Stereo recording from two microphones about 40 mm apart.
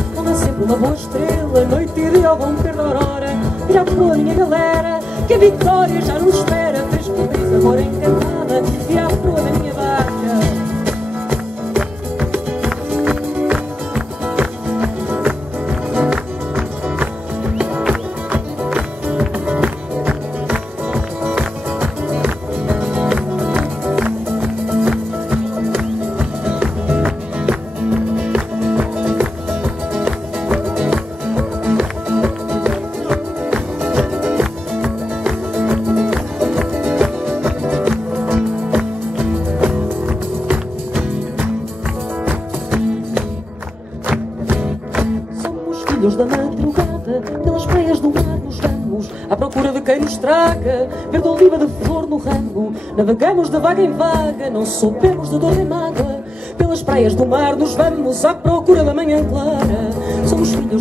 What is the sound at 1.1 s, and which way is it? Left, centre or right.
Music, right.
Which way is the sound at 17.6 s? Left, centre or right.
Right.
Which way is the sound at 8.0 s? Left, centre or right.
Right.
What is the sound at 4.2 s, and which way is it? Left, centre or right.
Music, right.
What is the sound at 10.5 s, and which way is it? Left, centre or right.
Music, right.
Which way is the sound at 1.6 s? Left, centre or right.
Right.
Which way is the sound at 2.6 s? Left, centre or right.
Right.